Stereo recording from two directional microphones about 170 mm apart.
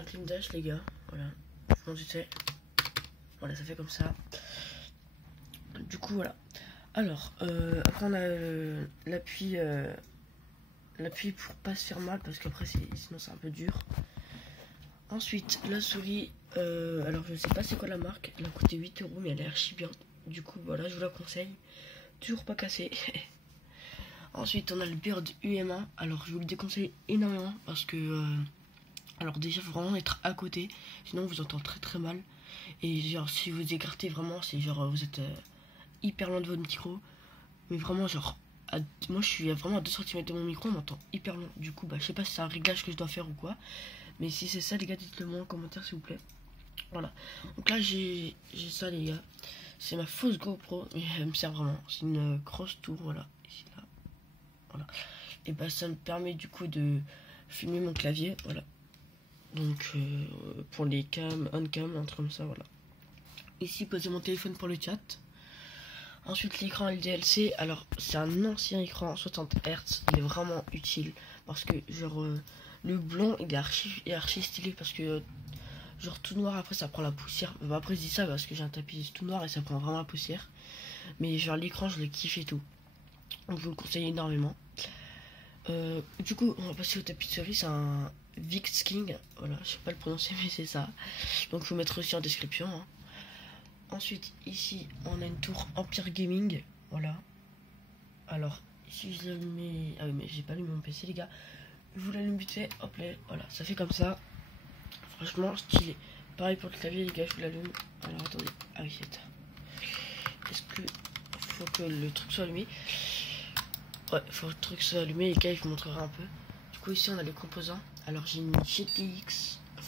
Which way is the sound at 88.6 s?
10° left (ahead or behind).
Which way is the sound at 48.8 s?
5° right (ahead or behind).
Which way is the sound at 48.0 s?
5° right (ahead or behind).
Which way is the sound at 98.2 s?
15° left (ahead or behind).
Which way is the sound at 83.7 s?
15° left (ahead or behind).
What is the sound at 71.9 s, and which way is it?
Speech, 20° left (ahead or behind).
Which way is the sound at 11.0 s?
5° left (ahead or behind).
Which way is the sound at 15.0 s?
25° right (ahead or behind).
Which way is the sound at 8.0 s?
5° left (ahead or behind).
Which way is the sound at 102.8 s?
Centre (ahead or behind).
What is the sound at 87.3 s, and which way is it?
Speech, centre (ahead or behind).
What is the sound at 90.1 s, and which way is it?
Speech, 30° left (ahead or behind).